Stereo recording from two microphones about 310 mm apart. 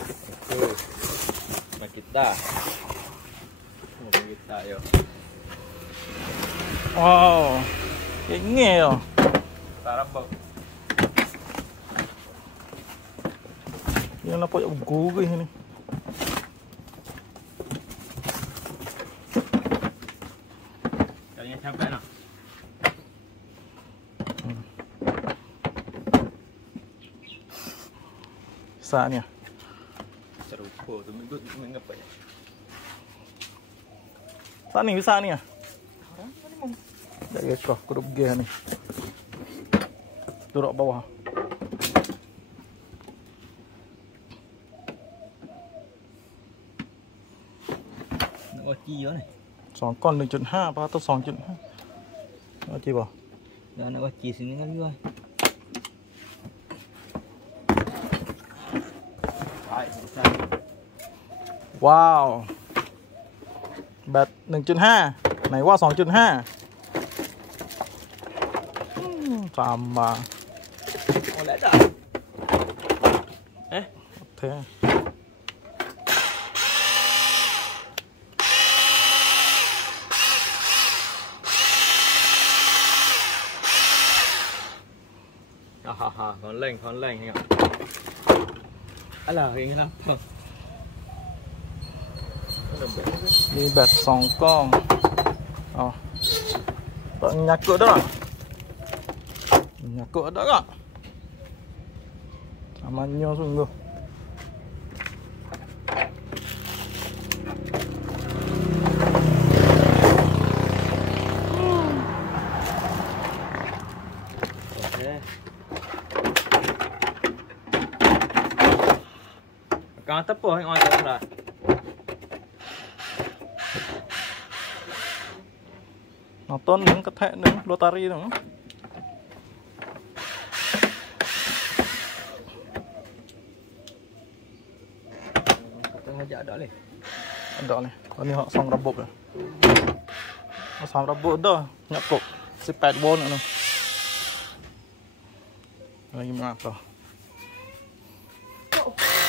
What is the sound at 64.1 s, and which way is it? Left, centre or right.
Speech, centre.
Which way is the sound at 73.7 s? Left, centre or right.
Centre.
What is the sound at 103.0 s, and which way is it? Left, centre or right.
Speech, centre.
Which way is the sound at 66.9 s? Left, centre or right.
Centre.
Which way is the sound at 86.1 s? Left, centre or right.
Centre.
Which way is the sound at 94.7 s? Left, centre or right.
Centre.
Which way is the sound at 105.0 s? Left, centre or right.
Centre.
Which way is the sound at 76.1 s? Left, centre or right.
Centre.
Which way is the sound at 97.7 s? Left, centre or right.
Centre.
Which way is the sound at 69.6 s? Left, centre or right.
Centre.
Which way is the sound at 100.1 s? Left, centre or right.
Centre.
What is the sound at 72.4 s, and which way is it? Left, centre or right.
Power windows, right.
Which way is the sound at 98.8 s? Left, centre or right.
Centre.